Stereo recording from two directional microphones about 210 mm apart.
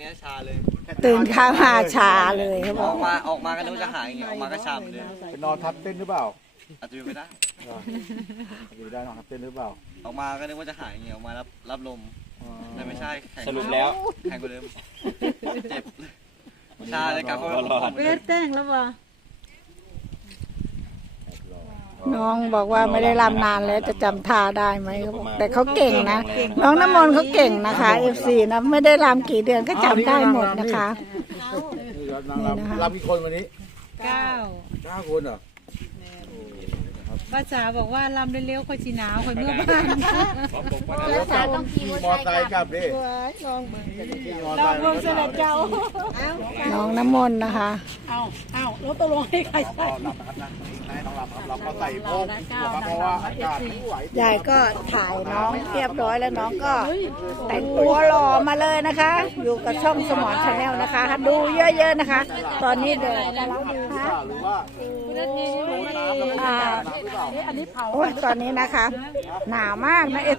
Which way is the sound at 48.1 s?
35° left (ahead or behind).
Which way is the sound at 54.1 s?
35° left (ahead or behind).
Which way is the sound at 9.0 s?
15° left (ahead or behind).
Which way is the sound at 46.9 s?
Centre (ahead or behind).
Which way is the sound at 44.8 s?
30° right (ahead or behind).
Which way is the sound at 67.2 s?
20° left (ahead or behind).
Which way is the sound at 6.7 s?
Centre (ahead or behind).